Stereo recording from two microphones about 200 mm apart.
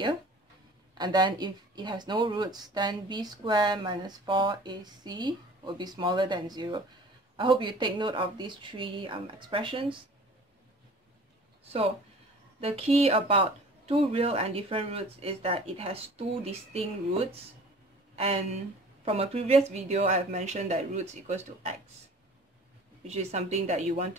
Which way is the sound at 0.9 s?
20° right (ahead or behind).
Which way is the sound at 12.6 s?
30° right (ahead or behind).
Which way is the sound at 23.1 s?
35° right (ahead or behind).